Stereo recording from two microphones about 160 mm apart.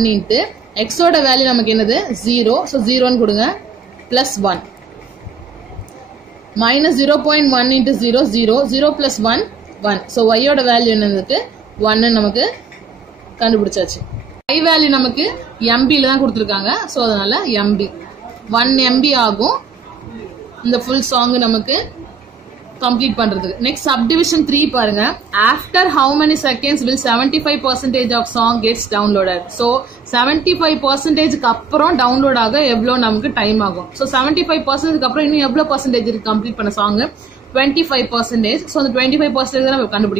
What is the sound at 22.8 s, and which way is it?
A woman's voice, 35° right (ahead or behind).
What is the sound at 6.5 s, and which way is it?
A woman's voice, 25° right (ahead or behind).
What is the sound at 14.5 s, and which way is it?
A woman's voice, 25° right (ahead or behind).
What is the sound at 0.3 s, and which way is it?
A woman's voice, 25° right (ahead or behind).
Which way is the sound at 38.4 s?
5° right (ahead or behind).